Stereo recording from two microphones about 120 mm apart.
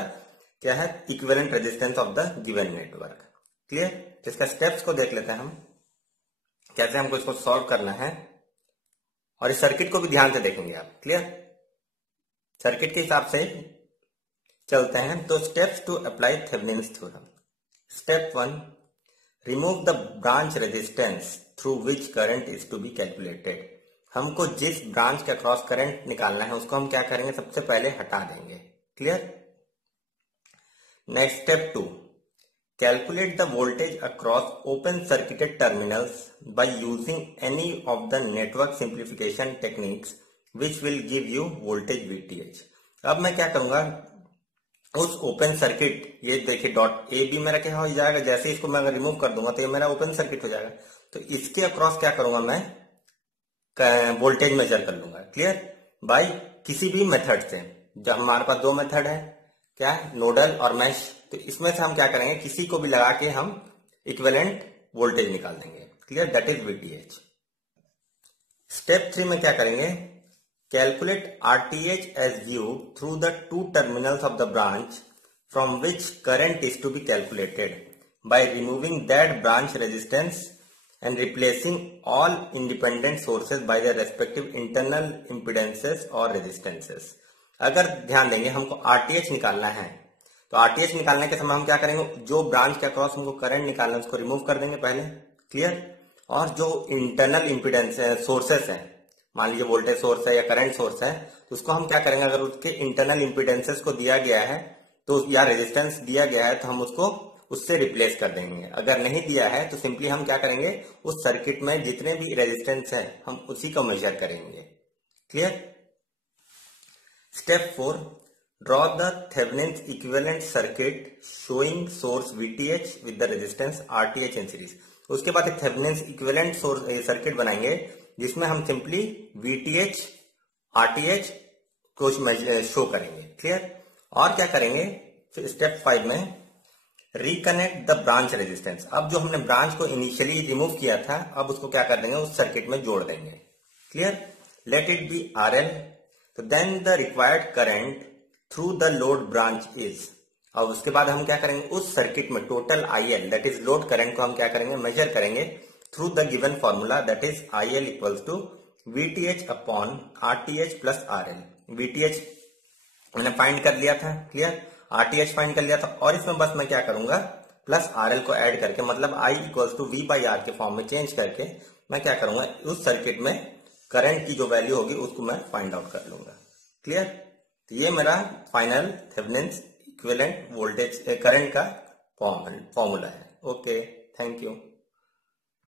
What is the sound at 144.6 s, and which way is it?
Speech, 25° left (ahead or behind).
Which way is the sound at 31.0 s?
30° left (ahead or behind).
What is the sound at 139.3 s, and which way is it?
Speech, 30° left (ahead or behind).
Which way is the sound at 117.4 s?
30° left (ahead or behind).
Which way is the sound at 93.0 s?
30° left (ahead or behind).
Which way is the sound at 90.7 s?
25° left (ahead or behind).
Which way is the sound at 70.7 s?
30° left (ahead or behind).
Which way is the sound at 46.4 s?
30° left (ahead or behind).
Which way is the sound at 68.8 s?
30° left (ahead or behind).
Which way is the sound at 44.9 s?
25° left (ahead or behind).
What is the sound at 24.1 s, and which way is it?
A man's voice, 30° left (ahead or behind).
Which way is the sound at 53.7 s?
25° left (ahead or behind).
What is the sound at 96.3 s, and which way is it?
Speech, 30° left (ahead or behind).